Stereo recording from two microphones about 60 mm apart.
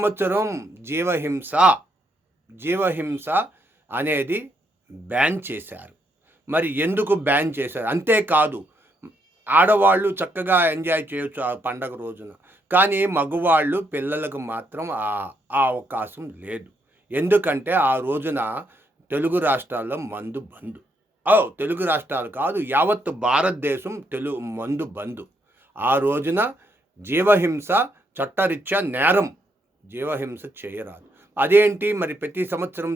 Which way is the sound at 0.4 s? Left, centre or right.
Right.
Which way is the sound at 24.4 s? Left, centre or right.
Right.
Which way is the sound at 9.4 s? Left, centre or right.
Right.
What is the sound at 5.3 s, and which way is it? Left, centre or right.
Speech, right.